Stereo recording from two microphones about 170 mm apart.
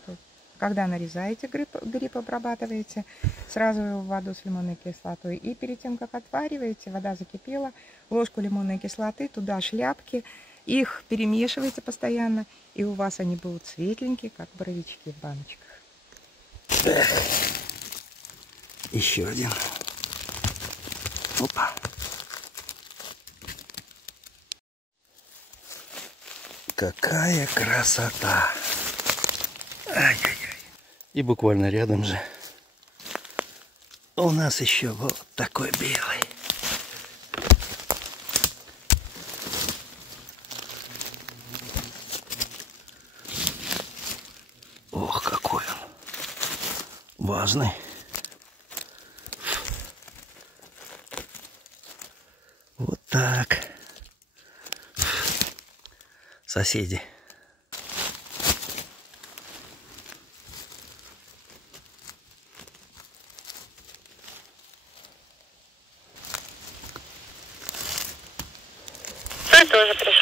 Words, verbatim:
когда нарезаете гриб, гриб обрабатываете, сразу его в воду с лимонной кислотой. И перед тем, как отвариваете, вода закипела, ложку лимонной кислоты, туда шляпки, их перемешиваете постоянно, и у вас они будут светленькие, как боровички в баночках. Еще один. Опа. Какая красота! Ай-яй-яй. И буквально рядом же у нас еще вот такой белый. Ох, какой он важный. Вот так. Соседи. Тоже пришел.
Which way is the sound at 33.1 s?
5° right (ahead or behind).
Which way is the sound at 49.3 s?
10° left (ahead or behind).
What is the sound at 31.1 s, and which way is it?
Speech, centre (ahead or behind).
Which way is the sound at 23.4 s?
70° left (ahead or behind).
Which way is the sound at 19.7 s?
30° left (ahead or behind).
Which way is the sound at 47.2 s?
15° right (ahead or behind).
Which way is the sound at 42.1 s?
35° left (ahead or behind).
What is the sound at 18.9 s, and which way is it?
Speech, 15° left (ahead or behind).